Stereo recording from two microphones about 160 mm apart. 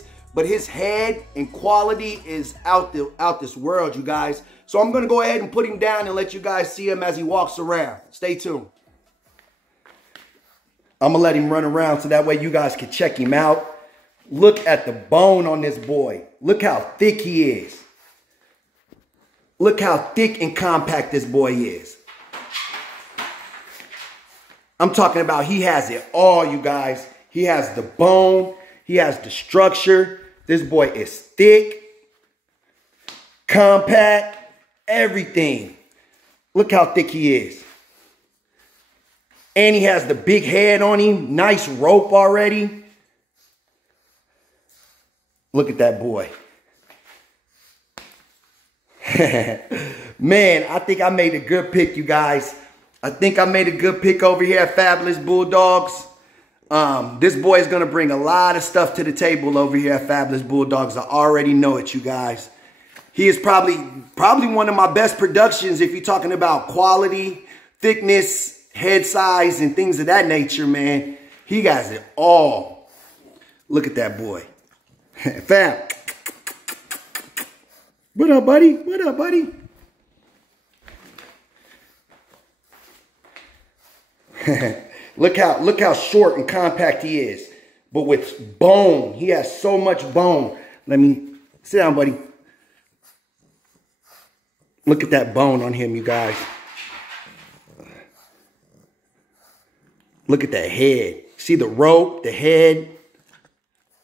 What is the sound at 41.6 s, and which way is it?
A man's voice, 15° left (ahead or behind).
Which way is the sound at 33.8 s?
15° left (ahead or behind).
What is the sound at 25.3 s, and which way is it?
Speech, 15° left (ahead or behind).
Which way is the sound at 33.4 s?
Centre (ahead or behind).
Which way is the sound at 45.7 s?
10° left (ahead or behind).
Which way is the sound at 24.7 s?
15° left (ahead or behind).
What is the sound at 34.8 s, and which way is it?
A man's voice, centre (ahead or behind).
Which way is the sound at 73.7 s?
15° left (ahead or behind).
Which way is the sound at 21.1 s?
15° left (ahead or behind).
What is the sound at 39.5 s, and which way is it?
Speech, 10° left (ahead or behind).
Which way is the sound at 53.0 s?
15° left (ahead or behind).